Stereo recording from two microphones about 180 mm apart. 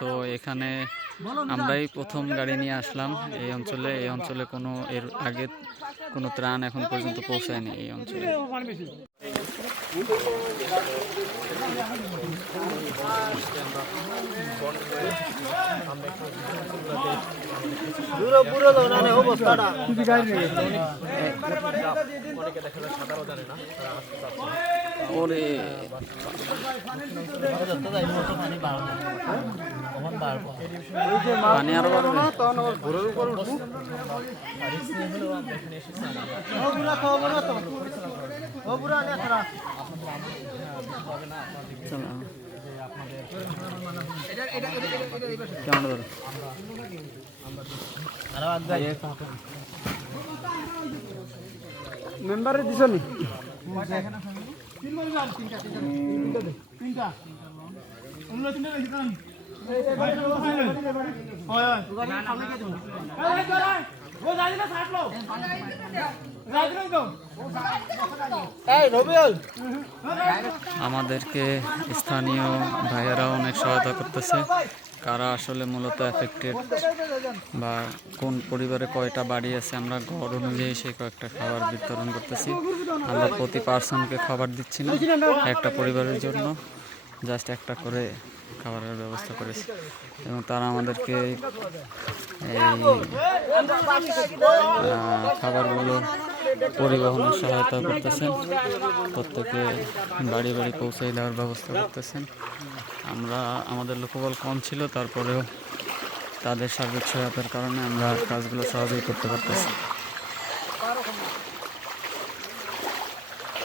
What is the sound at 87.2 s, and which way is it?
Speech, 10° left (ahead or behind).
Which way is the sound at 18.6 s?
5° right (ahead or behind).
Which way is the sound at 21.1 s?
15° right (ahead or behind).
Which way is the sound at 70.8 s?
5° left (ahead or behind).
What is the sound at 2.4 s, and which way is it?
A man's voice, 10° left (ahead or behind).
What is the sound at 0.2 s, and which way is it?
Speech, centre (ahead or behind).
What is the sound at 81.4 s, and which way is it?
Speech, 10° left (ahead or behind).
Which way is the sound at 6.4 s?
10° right (ahead or behind).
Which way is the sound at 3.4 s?
Centre (ahead or behind).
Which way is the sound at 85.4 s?
Centre (ahead or behind).